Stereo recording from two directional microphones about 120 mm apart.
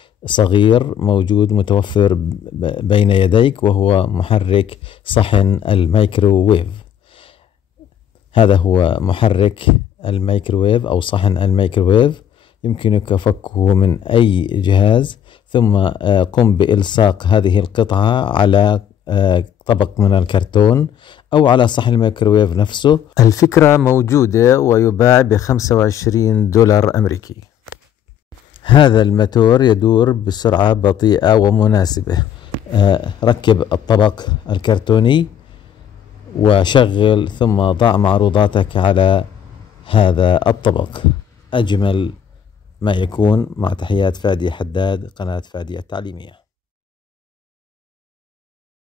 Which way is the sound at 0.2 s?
40° left (ahead or behind).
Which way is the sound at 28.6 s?
40° left (ahead or behind).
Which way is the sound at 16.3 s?
35° left (ahead or behind).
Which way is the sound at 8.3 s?
45° left (ahead or behind).